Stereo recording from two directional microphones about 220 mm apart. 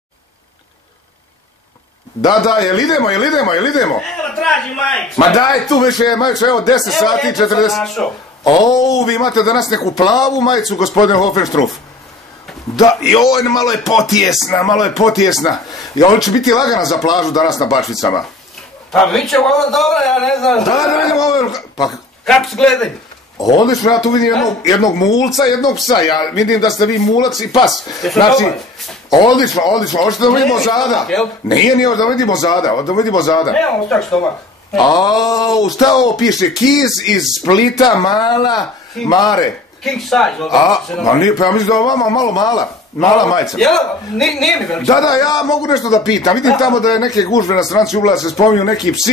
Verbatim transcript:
Da, da, jel idemo, jel idemo, jel idemo? Evo, traži majicu. Ma daj tu više majicu, evo deset sati i četrdeset. O, vi imate danas neku plavu majicu, gospodine Hoffenstruff. Da, joj, malo je potijesna, malo je potijesna. I ovo će biti lagana za plažu danas na Bačvicama. Pa bit će ovo dobro, ja ne znam. Da, da, idemo ovo. Pa... Kako se gledaju? Odlično, ja tu vidim jednog, jednog mulca, jednog psa, ja vidim da ste vi mulac i pas. Znači, odlično, odlično, hoćete da vidimo zada? Nije, nije, da vidimo zada, da vidimo zada. Evo, tak stomak. Au, šta ovo piše? Kiz iz Splita, mala, mare. King size, ovdje se nama. Pa ja mislim da je vama malo mala, mala majica. Jel, nije mi velika. Da, da, ja mogu nešto da pitam, vidim tamo da je neke gužve na stranci ugla se spominju neki psi.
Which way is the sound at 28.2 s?
15° left (ahead or behind).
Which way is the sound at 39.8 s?
Centre (ahead or behind).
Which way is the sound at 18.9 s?
Centre (ahead or behind).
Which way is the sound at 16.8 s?
15° left (ahead or behind).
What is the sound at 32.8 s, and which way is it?
A man's voice, 15° left (ahead or behind).